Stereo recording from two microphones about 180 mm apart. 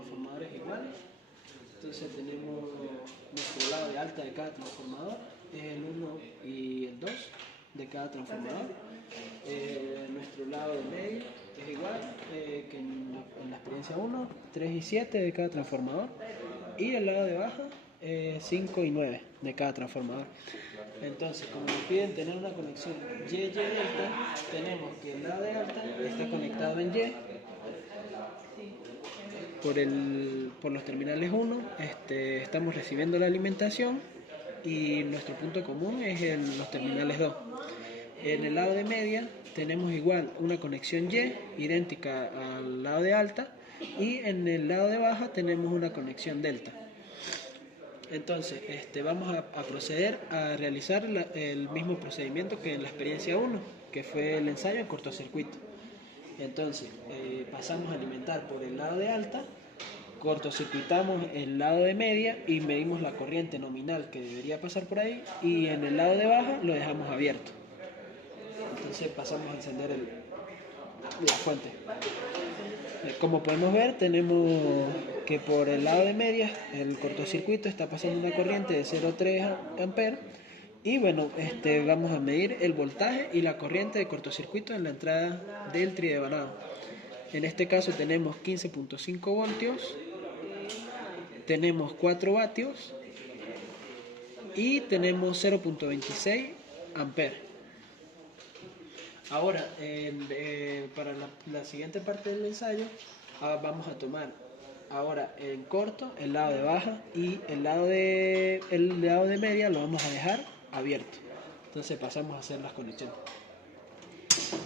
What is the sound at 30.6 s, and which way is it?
Speech, 75° left (ahead or behind).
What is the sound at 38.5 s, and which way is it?
Speech, 75° left (ahead or behind).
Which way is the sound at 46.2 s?
75° left (ahead or behind).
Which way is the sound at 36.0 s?
70° left (ahead or behind).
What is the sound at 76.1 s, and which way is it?
Speech, 60° left (ahead or behind).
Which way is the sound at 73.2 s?
75° left (ahead or behind).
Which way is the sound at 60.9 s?
65° left (ahead or behind).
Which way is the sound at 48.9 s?
70° left (ahead or behind).